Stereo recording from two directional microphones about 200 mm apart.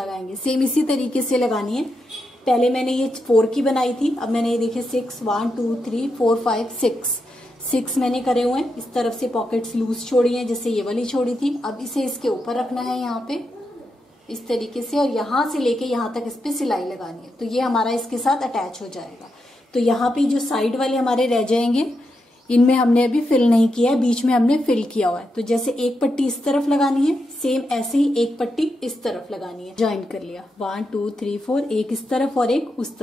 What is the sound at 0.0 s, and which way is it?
A woman's voice, 5° left (ahead or behind).